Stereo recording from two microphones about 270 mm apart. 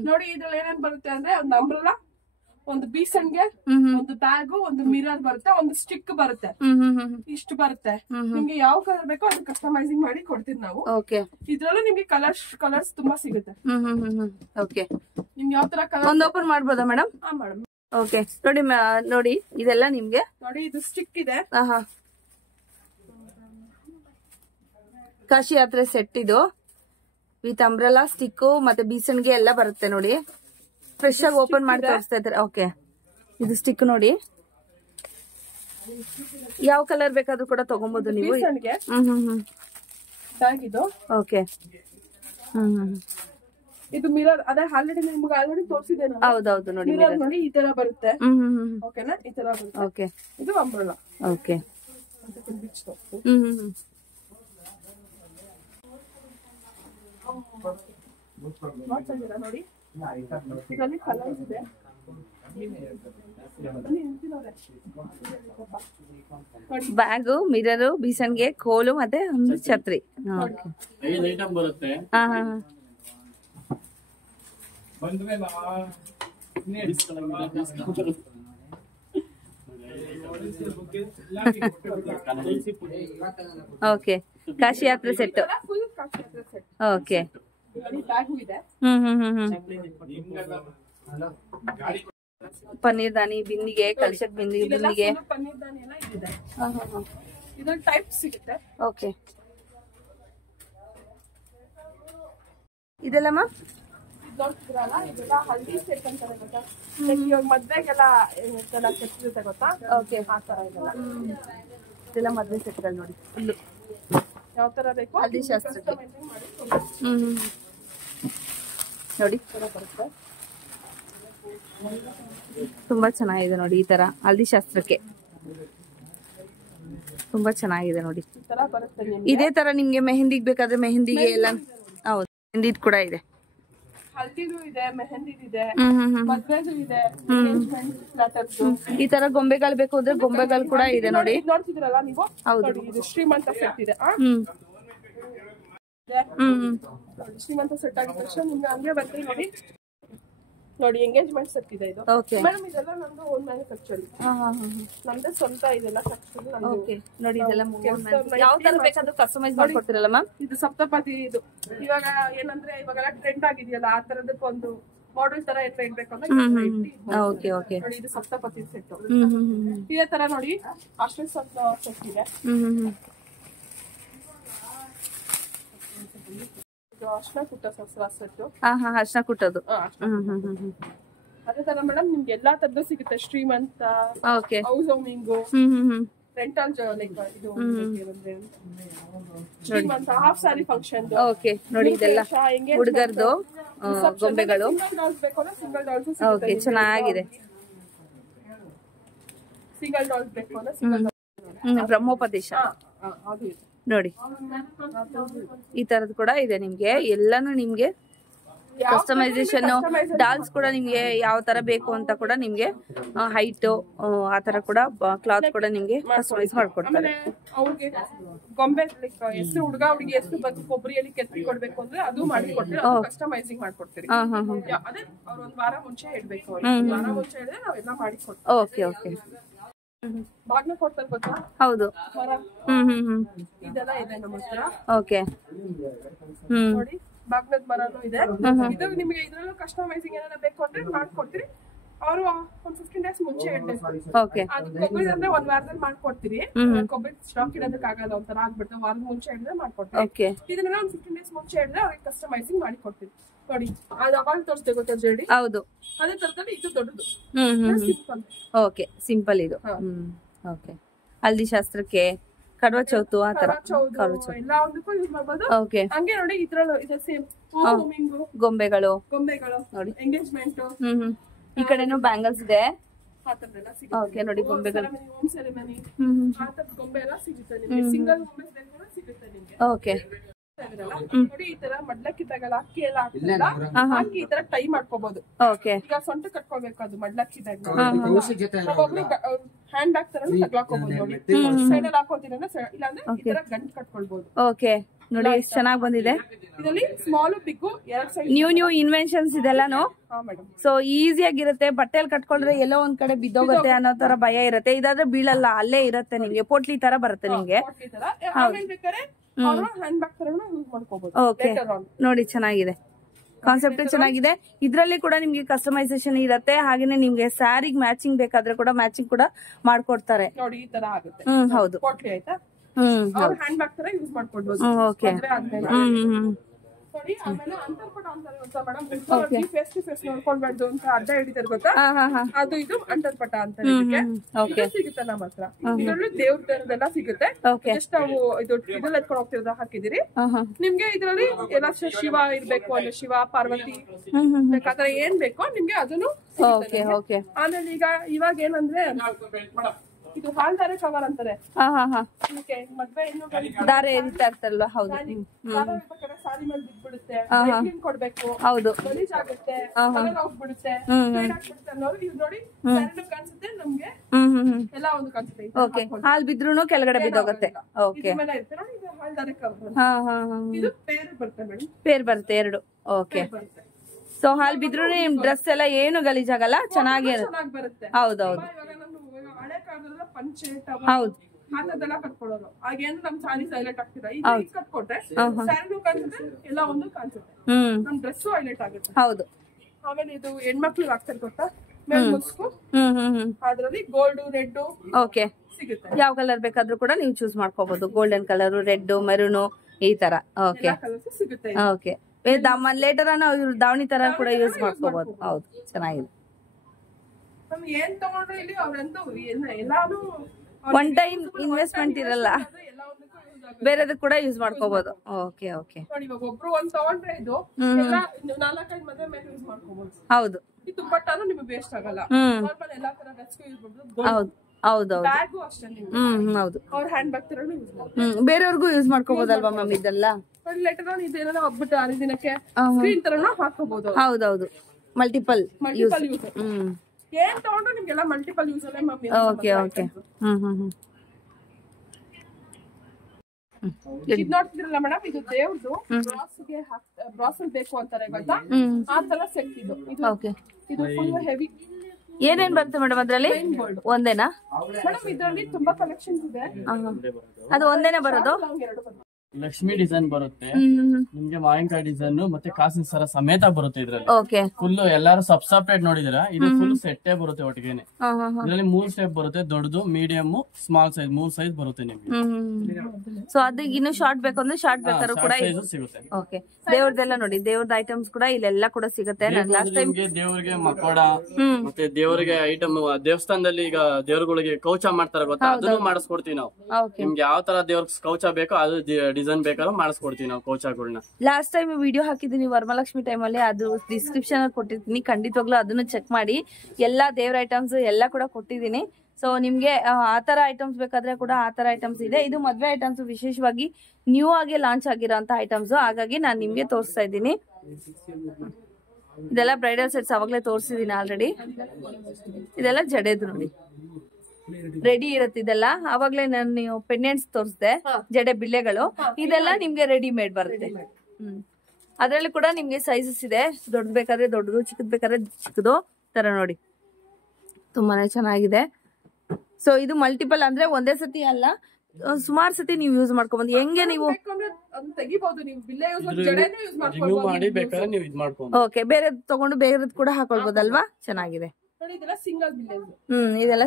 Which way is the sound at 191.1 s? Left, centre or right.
Centre.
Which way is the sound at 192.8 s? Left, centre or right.
Centre.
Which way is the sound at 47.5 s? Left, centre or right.
Centre.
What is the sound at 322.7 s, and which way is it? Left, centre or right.
A woman's voice, centre.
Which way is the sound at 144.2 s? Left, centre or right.
Centre.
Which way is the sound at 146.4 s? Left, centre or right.
Centre.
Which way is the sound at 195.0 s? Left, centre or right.
Centre.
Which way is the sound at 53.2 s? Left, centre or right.
Centre.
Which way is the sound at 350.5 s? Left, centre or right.
Centre.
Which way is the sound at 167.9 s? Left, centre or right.
Centre.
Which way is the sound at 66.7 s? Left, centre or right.
Centre.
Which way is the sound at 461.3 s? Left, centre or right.
Left.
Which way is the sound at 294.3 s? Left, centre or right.
Centre.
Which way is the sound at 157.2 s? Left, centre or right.
Right.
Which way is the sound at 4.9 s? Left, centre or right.
Right.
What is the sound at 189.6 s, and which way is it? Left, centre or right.
Speech, right.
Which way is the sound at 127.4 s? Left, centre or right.
Centre.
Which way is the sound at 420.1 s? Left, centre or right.
Centre.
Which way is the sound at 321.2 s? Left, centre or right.
Centre.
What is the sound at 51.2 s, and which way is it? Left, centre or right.
Speech, centre.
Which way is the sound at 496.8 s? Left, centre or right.
Centre.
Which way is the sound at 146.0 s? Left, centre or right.
Centre.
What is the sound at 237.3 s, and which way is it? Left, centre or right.
Speech, centre.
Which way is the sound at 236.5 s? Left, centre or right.
Centre.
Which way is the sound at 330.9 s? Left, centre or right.
Centre.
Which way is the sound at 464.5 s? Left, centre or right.
Left.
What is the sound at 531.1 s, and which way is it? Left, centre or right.
A woman's voice, centre.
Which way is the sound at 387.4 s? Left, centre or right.
Centre.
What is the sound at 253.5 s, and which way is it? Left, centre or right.
Speech, centre.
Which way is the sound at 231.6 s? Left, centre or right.
Centre.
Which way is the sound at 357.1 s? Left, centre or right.
Centre.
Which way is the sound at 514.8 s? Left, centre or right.
Centre.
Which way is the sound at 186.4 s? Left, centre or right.
Centre.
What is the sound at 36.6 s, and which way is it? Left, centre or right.
A woman's voice, centre.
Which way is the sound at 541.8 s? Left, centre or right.
Centre.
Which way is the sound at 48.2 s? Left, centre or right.
Centre.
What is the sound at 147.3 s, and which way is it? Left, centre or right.
Speech, centre.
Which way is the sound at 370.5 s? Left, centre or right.
Centre.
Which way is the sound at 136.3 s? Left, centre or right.
Left.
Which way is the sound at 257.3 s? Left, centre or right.
Centre.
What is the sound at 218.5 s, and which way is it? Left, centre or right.
Speech, centre.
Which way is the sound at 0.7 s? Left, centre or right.
Right.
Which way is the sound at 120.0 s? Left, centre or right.
Centre.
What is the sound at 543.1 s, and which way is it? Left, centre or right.
A man's voice, centre.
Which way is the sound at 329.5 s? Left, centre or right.
Centre.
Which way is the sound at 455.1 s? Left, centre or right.
Centre.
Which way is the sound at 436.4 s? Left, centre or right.
Centre.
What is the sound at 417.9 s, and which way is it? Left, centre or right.
A woman's voice, centre.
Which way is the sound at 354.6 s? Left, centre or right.
Centre.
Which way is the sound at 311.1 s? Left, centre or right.
Centre.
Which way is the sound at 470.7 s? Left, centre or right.
Left.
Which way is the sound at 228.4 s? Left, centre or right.
Centre.